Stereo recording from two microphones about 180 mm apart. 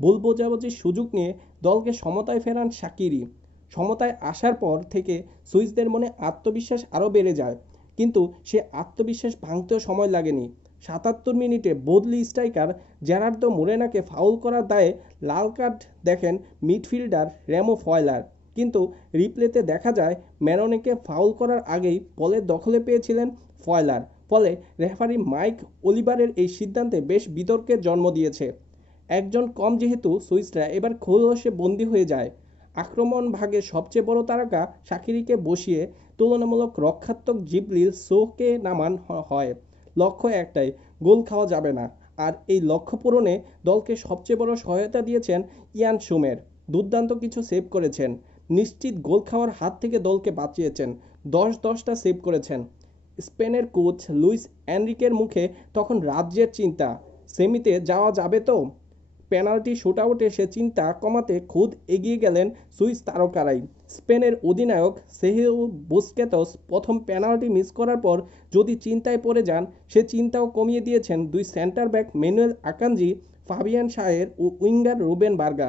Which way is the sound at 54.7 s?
40° right (ahead or behind).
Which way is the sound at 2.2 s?
45° right (ahead or behind).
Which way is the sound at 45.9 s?
25° right (ahead or behind).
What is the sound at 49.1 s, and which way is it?
Speech, 30° right (ahead or behind).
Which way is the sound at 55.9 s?
45° right (ahead or behind).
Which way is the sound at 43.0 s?
40° right (ahead or behind).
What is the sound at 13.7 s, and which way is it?
Speech, 40° right (ahead or behind).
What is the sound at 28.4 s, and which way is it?
Speech, 35° right (ahead or behind).